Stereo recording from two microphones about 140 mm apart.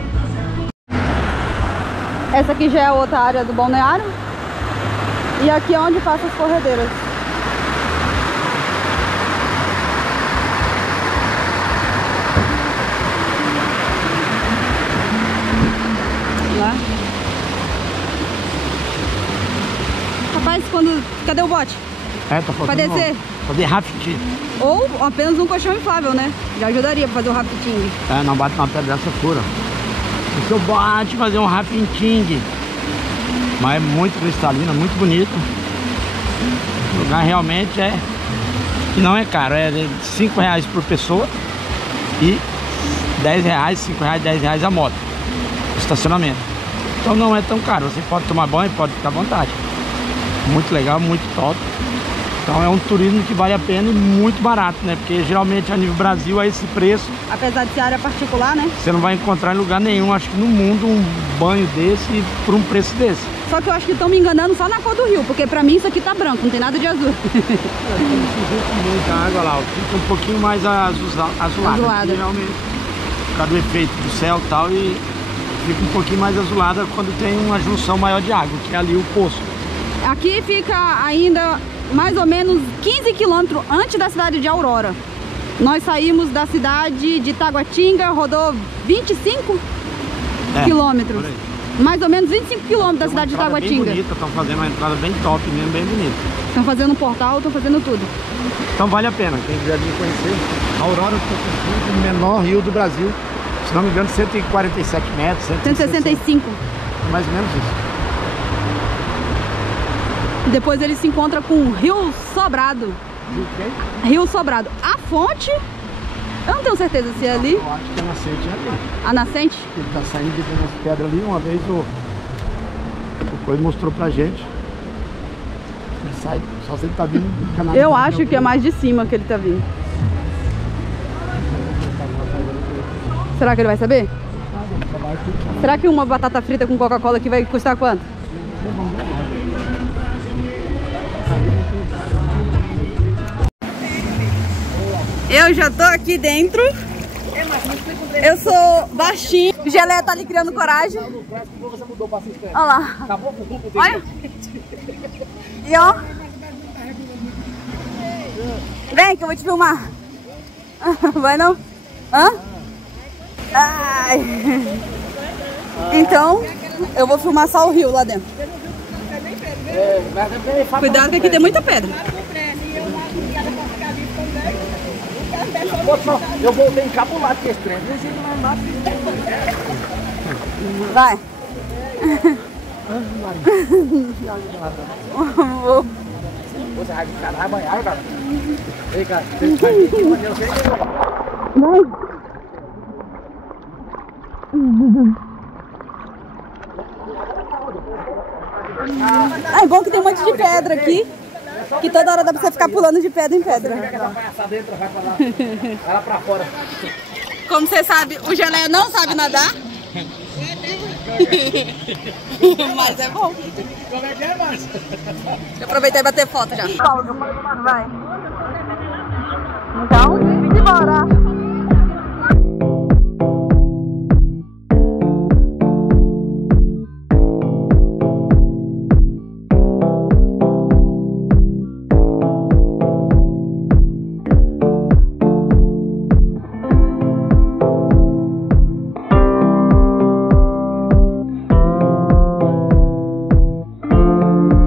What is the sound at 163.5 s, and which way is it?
A child's voice, 10° right (ahead or behind).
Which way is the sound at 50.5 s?
5° left (ahead or behind).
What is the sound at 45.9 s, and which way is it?
Speech, 5° left (ahead or behind).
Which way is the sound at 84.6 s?
35° left (ahead or behind).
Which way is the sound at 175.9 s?
15° left (ahead or behind).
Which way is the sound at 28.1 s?
5° left (ahead or behind).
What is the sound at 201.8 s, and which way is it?
Speech, 30° right (ahead or behind).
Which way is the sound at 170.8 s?
45° right (ahead or behind).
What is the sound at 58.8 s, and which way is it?
Speech, 5° left (ahead or behind).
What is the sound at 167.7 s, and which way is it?
Speech, 30° right (ahead or behind).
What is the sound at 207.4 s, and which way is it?
A woman's voice, centre (ahead or behind).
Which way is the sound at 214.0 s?
80° right.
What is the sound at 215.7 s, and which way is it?
Speech, 25° right (ahead or behind).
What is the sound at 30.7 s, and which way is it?
Speech, 5° left (ahead or behind).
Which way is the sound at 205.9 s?
80° left.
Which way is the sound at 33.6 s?
5° left (ahead or behind).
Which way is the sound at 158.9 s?
15° right (ahead or behind).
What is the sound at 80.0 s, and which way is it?
Speech, 20° left (ahead or behind).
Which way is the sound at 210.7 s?
50° right (ahead or behind).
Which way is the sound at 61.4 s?
5° left (ahead or behind).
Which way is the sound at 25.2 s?
15° left (ahead or behind).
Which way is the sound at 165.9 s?
25° right (ahead or behind).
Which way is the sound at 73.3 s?
5° left (ahead or behind).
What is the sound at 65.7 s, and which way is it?
Speech, 20° left (ahead or behind).